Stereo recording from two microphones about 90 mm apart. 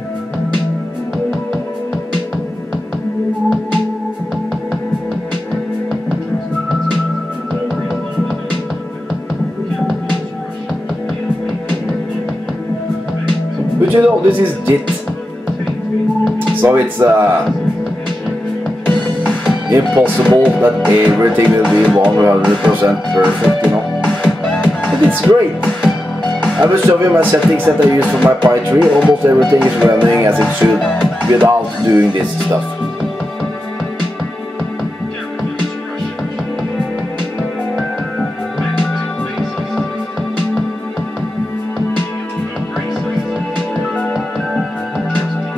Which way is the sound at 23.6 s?
10° right (ahead or behind).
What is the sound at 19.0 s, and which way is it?
Music, 5° right (ahead or behind).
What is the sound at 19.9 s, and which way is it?
Speech, 10° right (ahead or behind).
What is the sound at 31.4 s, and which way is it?
Speech, 50° right (ahead or behind).